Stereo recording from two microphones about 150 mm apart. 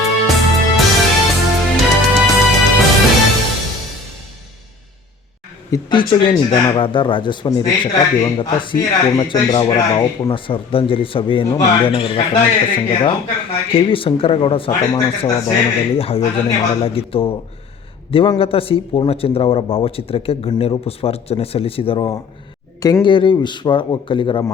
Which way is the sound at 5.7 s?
35° left (ahead or behind).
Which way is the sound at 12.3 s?
35° left (ahead or behind).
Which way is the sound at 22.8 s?
25° left (ahead or behind).